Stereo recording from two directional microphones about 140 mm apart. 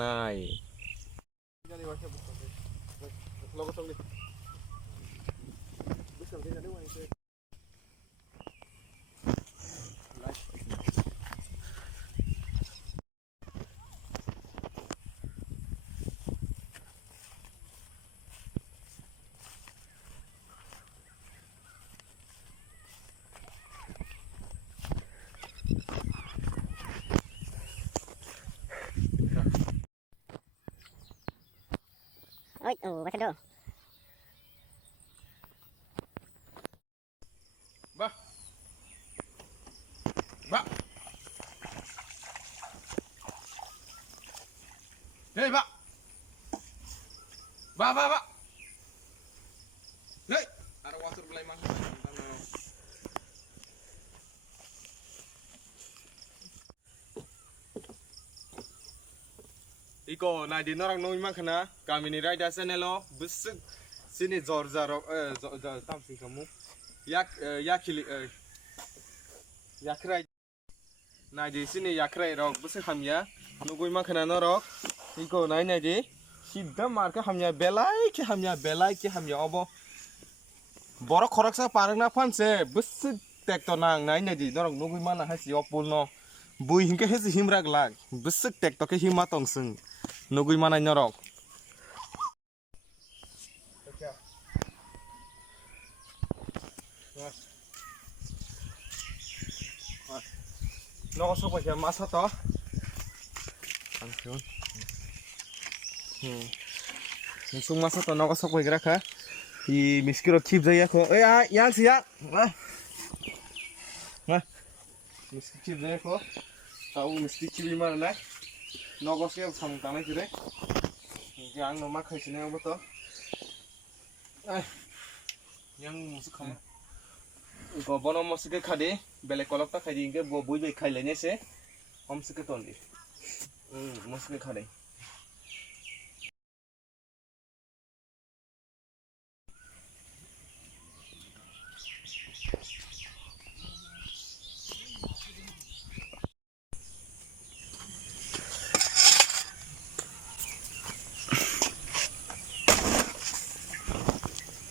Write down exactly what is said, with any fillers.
নাই Ôi, ừ, bắt đầu. Ba. Ba. Đây ba. Ba ba ba. Đây, ada water mulai masuk. Iko na di orang nong imang kena kami ni ride asan elo besar sini zor zarok eh zor zor tam sih kamu yak yak kili yak ride na di sini yak ride rok besar hamnya nunggu imang kena norok iko na ini di sidda marka hamnya belai ki hamnya belai ki hamnya obo borok korak sa parang na panse besar tektor nang na ini di norok nunggu imang na hasi opul no bui hingke hesi himrak lag besar tektor ke himatong seng nugui mana nyorok no sok pakai masa toh langsung hmm langsung masa toh no sok pakai gerak ha i miskiro chip jaya ko eh ah yang sih ya ah nah miskiro chip jaya ko tahu miskiro chip mana nak nogos ke sang tanai kire yang nomor kaisine apa toh eh yang musik kamu kau bono musik ke kade beli kolok tak kade ingke bo bui bui kai lene se om musik ke tondi hmm musik ke kade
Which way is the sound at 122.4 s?
10° right (ahead or behind).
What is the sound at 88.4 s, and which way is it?
Speech, 5° right (ahead or behind).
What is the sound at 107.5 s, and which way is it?
Speech, centre (ahead or behind).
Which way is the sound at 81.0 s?
Centre (ahead or behind).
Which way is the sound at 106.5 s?
60° left (ahead or behind).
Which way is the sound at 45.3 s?
20° left (ahead or behind).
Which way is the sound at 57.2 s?
Centre (ahead or behind).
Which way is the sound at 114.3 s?
55° right (ahead or behind).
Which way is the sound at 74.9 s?
10° right (ahead or behind).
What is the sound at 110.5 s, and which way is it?
Speech, 80° left.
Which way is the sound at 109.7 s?
80° left.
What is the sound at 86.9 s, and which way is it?
Speech, 15° left (ahead or behind).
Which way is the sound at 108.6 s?
20° left (ahead or behind).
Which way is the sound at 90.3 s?
5° left (ahead or behind).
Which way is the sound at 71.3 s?
10° left (ahead or behind).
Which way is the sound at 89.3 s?
20° left (ahead or behind).